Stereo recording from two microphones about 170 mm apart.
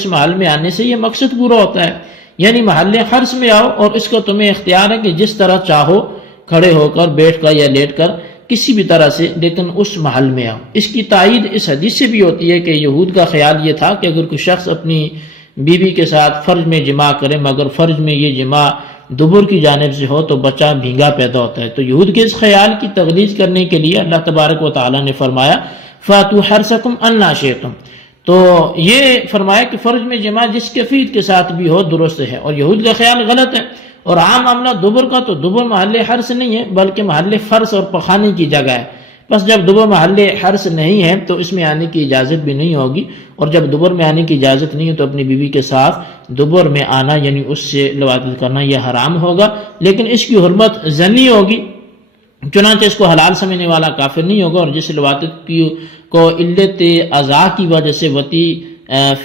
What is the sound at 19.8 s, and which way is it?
A man's voice, 45° left (ahead or behind).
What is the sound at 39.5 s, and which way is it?
A man's voice, 40° left (ahead or behind).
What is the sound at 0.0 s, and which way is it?
A man's voice, 45° left (ahead or behind).